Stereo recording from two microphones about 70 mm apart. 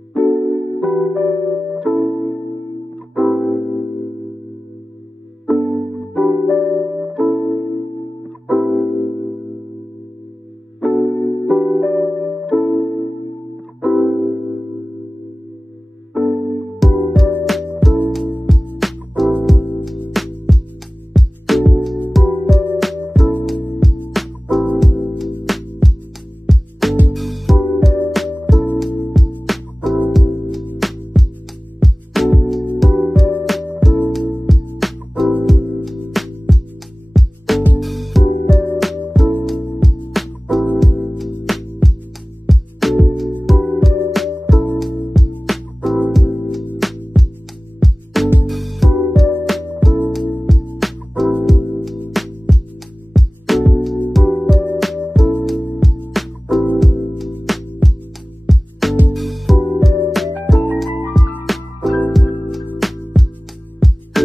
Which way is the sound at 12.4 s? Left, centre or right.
Centre.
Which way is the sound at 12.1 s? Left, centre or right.
Right.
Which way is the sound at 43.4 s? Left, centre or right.
Centre.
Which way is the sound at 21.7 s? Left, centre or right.
Centre.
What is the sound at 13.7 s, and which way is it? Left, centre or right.
Music, centre.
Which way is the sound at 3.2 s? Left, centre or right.
Centre.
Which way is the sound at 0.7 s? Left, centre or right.
Centre.